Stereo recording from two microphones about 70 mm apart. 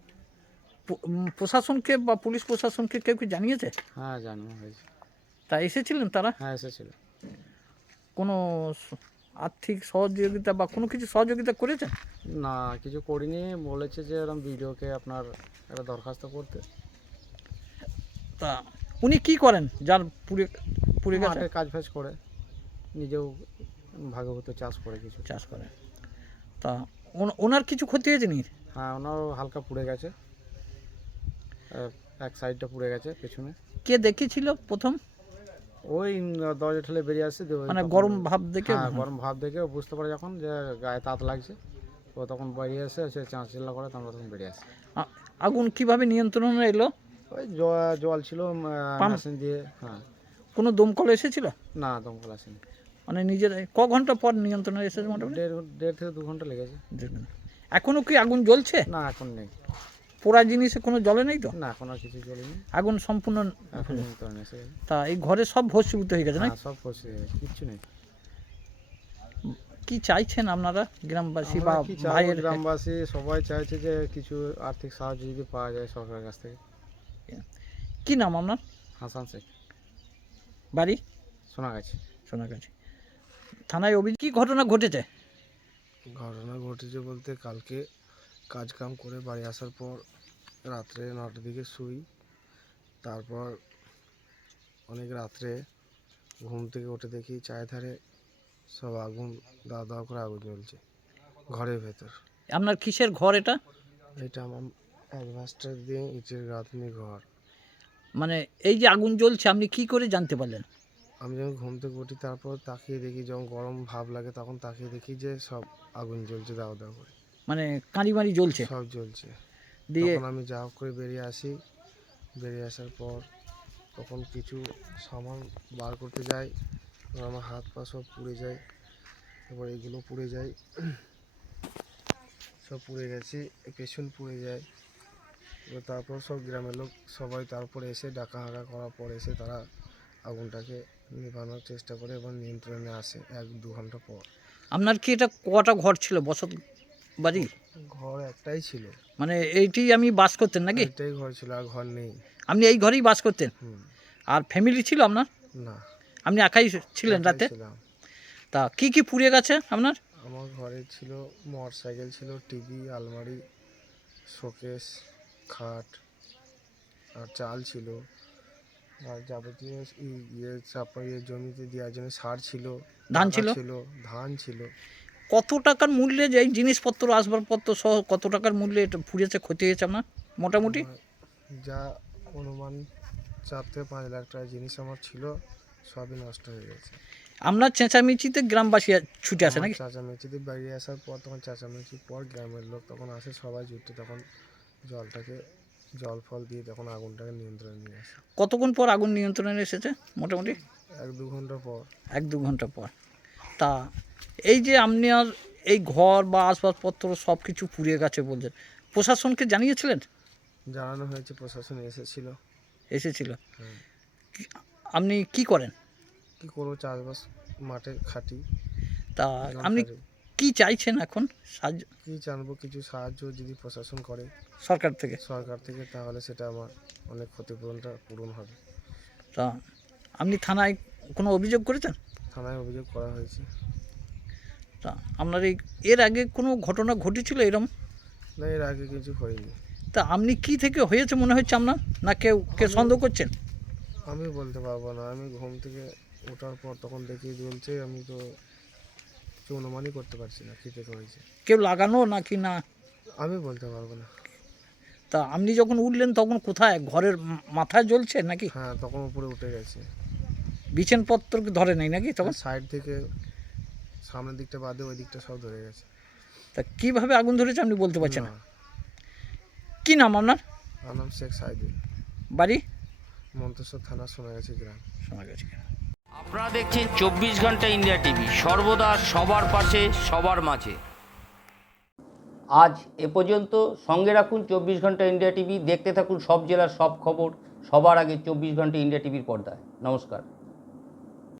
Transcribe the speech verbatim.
প্রশাসনকে বা পুলিশ প্রশাসনকে কেউ কি জানিয়েছে? হ্যাঁ জানানো হয়েছে। তা এসেছিলেন তারা? হ্যাঁ এসেছিল। কোনো আর্থিক সহযোগিতা বা কোনো কিছু সহযোগিতা করেছে? না কিছু করিনি, বলেছে যে এরকম ভিডিওকে আপনার একটা দরখাস্ত করতে। তা উনি কি করেন যার পুরে পুরে গেছে? কাজ ফাজ করে, নিজেও ভাগবত চাষ করে, কিছু চাষ করে। তা ওনার কিছু ক্ষতি হয়েছে নি? হ্যাঁ ওনারও হালকা পুড়ে গেছে, এক সাইডটা পুড়ে গেছে পেছনে। কে দেখেছিল প্রথম? ওই দরজা ঠেলে বেরিয়ে আসছে, মানে গরম ভাব দেখে? হ্যাঁ গরম ভাব দেখে বুঝতে পারে যখন যে গায়ে তাত লাগছে, ও তখন বেরিয়ে আসে, সে চাঁচিল্লা করে, তখন তখন বেরিয়ে আসে। আগুন কিভাবে নিয়ন্ত্রণে এলো? ওই জল ছিল মেশিন দিয়ে। হ্যাঁ কোনো দমকল এসেছিল? না দমকল আসেনি। মানে নিজের ক ঘন্টা পর নিয়ন্ত্রণে এসেছে? মোটামুটি দেড় দেড় থেকে দু ঘন্টা লেগেছে। এখনো কি আগুন জ্বলছে? না এখন নেই। পোড়া জিনিসে কোনো জ্বলে নেই তো? না কোনো কিছু জ্বলেনি, আগুন সম্পূর্ণ। তা এই ঘরে সব ভস্মীভূত হয়ে গেছে না? সব ভস্মী হয়ে গেছে, কিচ্ছু নেই। কি চাইছেন আপনারা গ্রামবাসী বা ভাইয়ের? গ্রামবাসী সবাই চাইছে যে কিছু আর্থিক সাহায্য যদি পাওয়া যায় সরকারের কাছ থেকে। কি নাম আপনার? হাসান শেখ। বাড়ি? সোনাগাছি। সোনাগাছি। থানায় অভিযোগ? কি ঘটনা ঘটেছে? ঘটনা ঘটেছে বলতে কালকে কাজ কাম করে বাড়ি আসার পর রাত্রে নটার দিকে শুই, তারপর অনেক রাত্রে ঘুম থেকে উঠে দেখি চায়ের ধারে সব আগুন দাও দাও করে আগুন জ্বলছে ঘরের ভেতর। আপনার কিসের ঘর এটা? এটা আমার অ্যাডভাস্টার দিয়ে ইটের গাঁথনি ঘর। মানে এই যে আগুন জ্বলছে আপনি কি করে জানতে পারলেন? আমি যখন ঘুম থেকে উঠি তারপর তাকিয়ে দেখি, যখন গরম ভাব লাগে তখন তাকিয়ে দেখি যে সব আগুন জ্বলছে দাও দাও করে, মানে কাঁড়ি মারি জ্বলছে, সব জ্বলছে। দিয়ে আমি যা হোক করে বেরিয়ে আসি, বেরিয়ে আসার পর তখন কিছু সামান বার করতে যাই, আমার হাত পা সব পুড়ে যায়, তারপর এগুলো পুড়ে যায়, সব পুড়ে গেছে, পেছন পুড়ে যায়। তারপর সব গ্রামের লোক সবাই তারপরে এসে ডাকা হাঁকা করার পর এসে তারা আগুনটাকে নিভানোর চেষ্টা করে এবং নিয়ন্ত্রণে আসে এক দু ঘন্টা পর। আপনার কি এটা কটা ঘর ছিল বসত বাড়ি? ঘর একটাই ছিল। মানে এইটি আমি বাস করতেন নাকি? এইটাই ঘর ছিল, আর ঘর নেই। আপনি এই ঘরেই বাস করতেন? আর ফ্যামিলি ছিল আপনার? না আপনি একাই ছিলেন রাতে? তা কি কি পুড়ে গেছে আপনার? আমার ঘরে ছিল মোটর সাইকেল ছিল, টিভি, আলমারি, শোকেস, খাট, আর চাল ছিল, আর যাবতীয় ইয়ে চাপা ইয়ে জমিতে দেওয়ার জন্য সার ছিল, ধান ছিল ছিল ধান ছিল। কত টাকার মূল্যে যে জিনিসপত্র আসবাবপত্র সহ কত টাকার মূল্যে এটা পুড়েছে, ক্ষতি হয়েছে আপনার মোটামুটি? যা অনুমান চার থেকে পাঁচ লাখ টাকার জিনিস আমার ছিল, সবই নষ্ট হয়ে গেছে। আপনার চেঁচামেচিতে গ্রামবাসী ছুটে আসে নাকি? চেঁচামেচিতে বেরিয়ে আসার পর তখন চেঁচামেচির পর গ্রামের লোক তখন আসে, সবাই জুটে তখন জলটাকে জল ফল দিয়ে তখন আগুনটাকে নিয়ন্ত্রণে নিয়ে আসে। কতক্ষণ পর আগুন নিয়ন্ত্রণে এসেছে মোটামুটি? এক দু ঘন্টা পর। এক দু ঘন্টা পর। তা এই যে আপনার এই ঘর বা আসবাবপত্র সব কিছু পুড়িয়ে গেছে বলছেন, প্রশাসনকে জানিয়েছিলেন? জানানো হয়েছে, প্রশাসন এসেছিল। এসেছিল? আপনি কি করেন? কি করবো, চাষবাস মাঠে খাটি। তা আপনি কি চাইছেন এখন? সাহায্য কি জানবো, কিছু সাহায্য যদি প্রশাসন করে সরকার থেকে সরকার থেকে তাহলে সেটা আমার অনেক ক্ষতিপূরণটা পূরণ হবে। তা আপনি থানায় কোনো অভিযোগ করেছেন? থানায় অভিযোগ করা হয়েছে। তা আপনার এই এর আগে কোনো ঘটনা ঘটেছিল এরকম? না এর আগে কিছু হয়নি। তা আপনি কি থেকে হয়েছে মনে হচ্ছে আপনার, না কেউ কে সন্দেহ করছেন? আমি বলতে পারবো না, আমি ঘুম থেকে ওঠার পর তখন দেখি জ্বলছে, আমি তো অনুমানই করতে পারছি না কি থেকে হয়েছে। কেউ লাগানো নাকি না আমি বলতে পারবো না। তা আপনি যখন উঠলেন তখন কোথায়, ঘরের মাথায় জ্বলছে নাকি? হ্যাঁ তখন উপরে উঠে গেছে। বিছানপত্র ধরে নেই নাকি তখন? সাইড থেকে সামনের দিকটা বাদে ওই দিকটা সব ধরে গেছে। তা কিভাবে আগুন ধরেছে আপনি বলতে পারছেন না? কি নাম আপনার? আমার নাম শেখ সাইদুল। বাড়ি? মন্তেশ্বর থানা, সোনাগাছি গ্রাম। সোনাগাছি গ্রাম। আপনারা দেখছেন চব্বিশ ঘন্টা ইন্ডিয়া টিভি, সর্বদা সবার পাশে সবার মাঝে। আজ এ পর্যন্ত। সঙ্গে রাখুন চব্বিশ ঘন্টা ইন্ডিয়া টিভি, দেখতে থাকুন সব জেলার সব খবর সবার আগে চব্বিশ ঘন্টা ইন্ডিয়া টিভির পর্দায়। নমস্কার।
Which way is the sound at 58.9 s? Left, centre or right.
Left.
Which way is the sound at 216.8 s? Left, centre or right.
Left.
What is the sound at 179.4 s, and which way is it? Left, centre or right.
Speech, centre.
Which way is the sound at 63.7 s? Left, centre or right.
Centre.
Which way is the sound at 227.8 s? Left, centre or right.
Centre.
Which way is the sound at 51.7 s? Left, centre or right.
Centre.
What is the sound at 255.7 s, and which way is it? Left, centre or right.
Speech, centre.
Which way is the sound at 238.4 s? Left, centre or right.
Left.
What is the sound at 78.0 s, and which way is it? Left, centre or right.
Speech, right.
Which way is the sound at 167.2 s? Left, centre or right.
Centre.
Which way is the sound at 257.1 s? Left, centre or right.
Centre.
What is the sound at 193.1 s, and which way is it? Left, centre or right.
Speech, left.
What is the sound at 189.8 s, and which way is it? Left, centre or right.
Speech, centre.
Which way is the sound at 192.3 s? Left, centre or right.
Left.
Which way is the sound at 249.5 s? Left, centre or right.
Centre.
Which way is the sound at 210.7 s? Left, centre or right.
Left.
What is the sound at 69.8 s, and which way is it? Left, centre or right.
Speech, right.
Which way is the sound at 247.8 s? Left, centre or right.
Centre.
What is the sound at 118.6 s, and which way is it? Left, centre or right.
Speech, centre.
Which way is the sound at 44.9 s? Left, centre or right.
Right.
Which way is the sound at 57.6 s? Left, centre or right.
Right.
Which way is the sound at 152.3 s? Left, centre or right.
Centre.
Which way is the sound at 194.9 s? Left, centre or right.
Left.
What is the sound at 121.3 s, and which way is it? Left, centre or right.
Speech, centre.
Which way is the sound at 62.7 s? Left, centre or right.
Right.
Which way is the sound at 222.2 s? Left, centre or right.
Centre.